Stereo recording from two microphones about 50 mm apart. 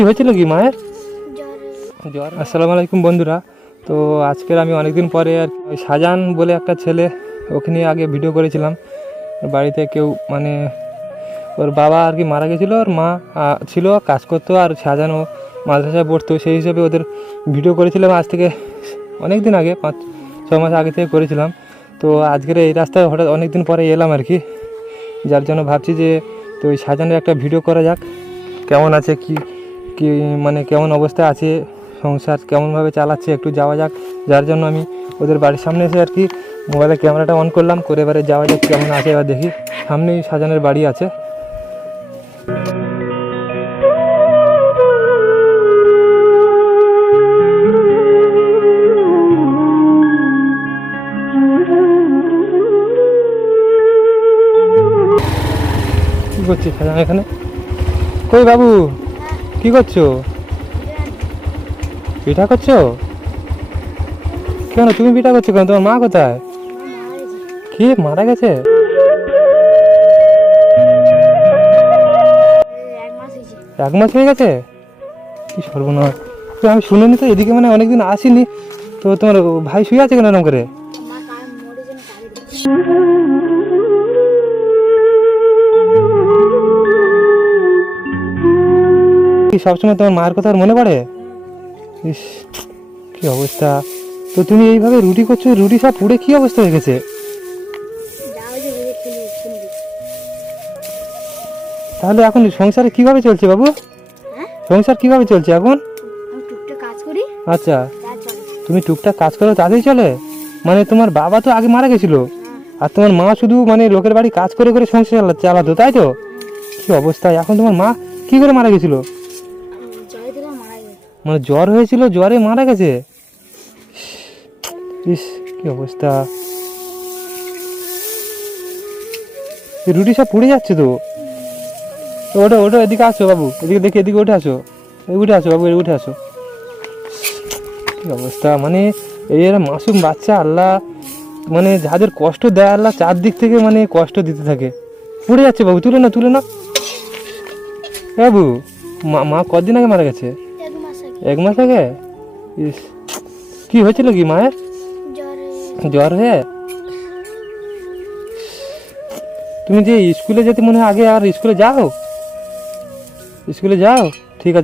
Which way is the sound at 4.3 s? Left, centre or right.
Centre.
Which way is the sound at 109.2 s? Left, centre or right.
Centre.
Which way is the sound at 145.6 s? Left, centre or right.
Centre.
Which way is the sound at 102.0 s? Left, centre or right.
Centre.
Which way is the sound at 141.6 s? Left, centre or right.
Right.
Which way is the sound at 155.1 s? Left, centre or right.
Centre.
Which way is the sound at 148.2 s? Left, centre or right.
Centre.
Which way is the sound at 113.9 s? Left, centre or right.
Centre.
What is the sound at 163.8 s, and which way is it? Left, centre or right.
Speech, right.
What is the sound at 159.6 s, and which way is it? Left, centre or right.
Speech, centre.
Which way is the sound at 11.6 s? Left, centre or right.
Centre.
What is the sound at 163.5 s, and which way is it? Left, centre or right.
Speech, centre.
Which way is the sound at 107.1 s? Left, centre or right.
Centre.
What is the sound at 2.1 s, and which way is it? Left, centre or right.
A man's voice, centre.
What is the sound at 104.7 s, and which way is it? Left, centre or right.
Speech, centre.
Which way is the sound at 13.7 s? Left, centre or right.
Centre.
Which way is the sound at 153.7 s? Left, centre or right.
Centre.